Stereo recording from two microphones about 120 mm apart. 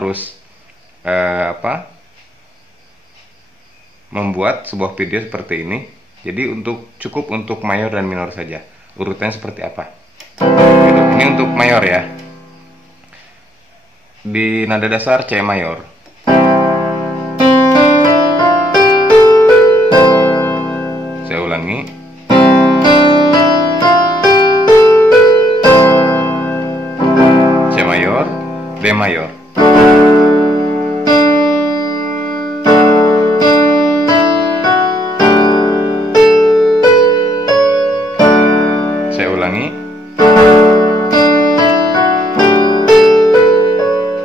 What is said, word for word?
terus eh, apa membuat sebuah video seperti ini. Jadi untuk cukup untuk mayor dan minor saja. Urutannya seperti apa? Gitu. Ini untuk mayor ya. Di nada dasar C mayor. Saya ulangi. C mayor, D mayor. Saya ulangi.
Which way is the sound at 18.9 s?
30° left (ahead or behind).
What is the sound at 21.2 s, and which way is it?
Music, 10° right (ahead or behind).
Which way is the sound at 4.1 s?
15° right (ahead or behind).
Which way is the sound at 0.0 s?
15° right (ahead or behind).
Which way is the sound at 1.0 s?
10° right (ahead or behind).